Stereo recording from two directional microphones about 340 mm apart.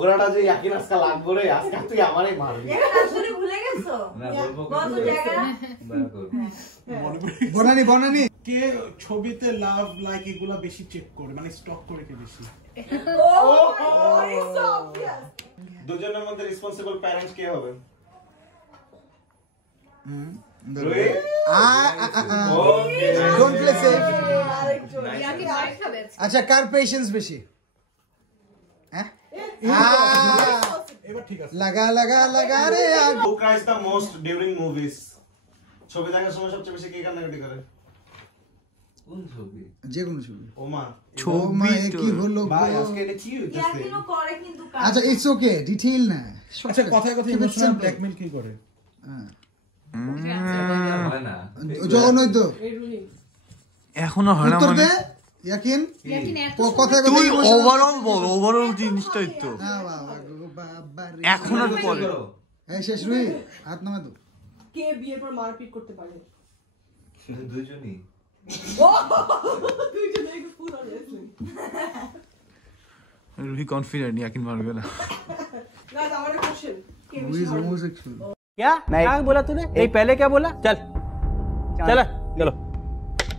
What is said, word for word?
ওরাটা যে ইয়াকিন আজকে লাগবো রে আজকে তুই আমারই মারবি এটা আসলে ভুলে গেছো না বলবো কত জায়গা বনানি বনানি কে ছবিতে লাভ লাইক এগুলা বেশি চেক করে মানে স্টক করে কে বেশি ও ইটস অবভিয়াস দুজনের মধ্যে রেসপন্সিবল প্যারেন্টস কে হবে হুম Rohit okay don't play safe yaki like খাবে আচ্ছা কার পেশেন্স বেশি হ্যাঁ এবার ঠিক আছে লাগা লাগা লাগা রে who cries the most during movies ছবি দেখার সময় সবচেয়ে বেশি কে কান্নাকাটি করে কোন ছবি যে কোন ছবি ওমা ছবি কি হলো ভাই আজকে এটা কি হইছে ইয়াকিনো করে কিন্তু আচ্ছা ইটস ওকে ডিটেইল না আচ্ছা কথায় কথায় ইমোশনাল ব্ল্যাকমেল কি করে হ্যাঁ হয় না যখন হইতো এখনো হয় না মানে ইয়াকিন কথায় তুই ওভারঅল বল ওভারঅল জিনিসটাই তো না বাবা এখনো পরে এই শেষ রুই হাত নামা দাও কে বিয়ের পর মারপিট করতে পারে দুইজনই ও দুইজনই কি পুরো রেসলিং রুই কনফিডেন্ট ইয়াকিন মারবে না না আমার কোশ্চেন কে রুই হোমোসেক্সুয়াল क्या क्या बोला तूने नहीं पहले क्या बोला चल चल चलो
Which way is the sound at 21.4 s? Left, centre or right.
Centre.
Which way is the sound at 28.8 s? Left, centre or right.
Centre.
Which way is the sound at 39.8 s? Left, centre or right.
Centre.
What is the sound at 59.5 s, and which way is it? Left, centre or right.
A man's voice, centre.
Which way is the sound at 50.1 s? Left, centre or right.
Left.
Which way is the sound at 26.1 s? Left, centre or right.
Centre.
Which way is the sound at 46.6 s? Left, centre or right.
Right.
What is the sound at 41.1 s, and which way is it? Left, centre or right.
Speech, centre.